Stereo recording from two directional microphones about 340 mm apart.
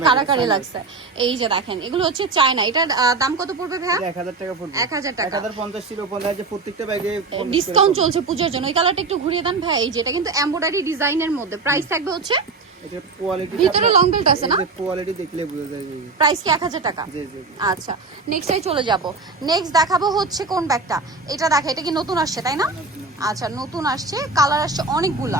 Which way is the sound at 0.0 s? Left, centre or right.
Centre.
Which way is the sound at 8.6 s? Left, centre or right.
Centre.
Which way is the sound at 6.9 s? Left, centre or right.
Centre.